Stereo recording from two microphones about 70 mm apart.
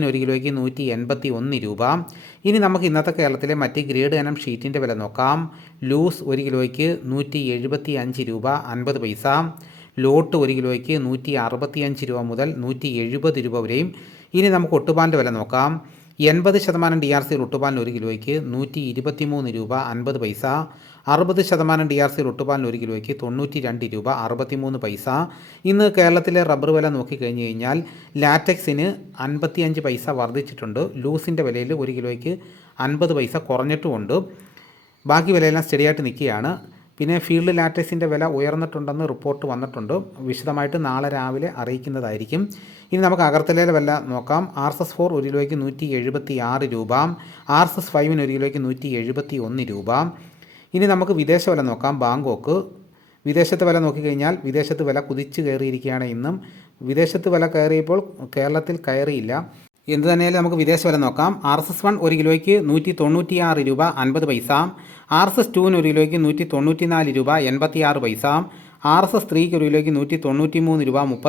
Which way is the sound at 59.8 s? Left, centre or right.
Left.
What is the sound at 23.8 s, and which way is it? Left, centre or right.
Speech, left.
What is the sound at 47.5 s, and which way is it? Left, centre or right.
Speech, left.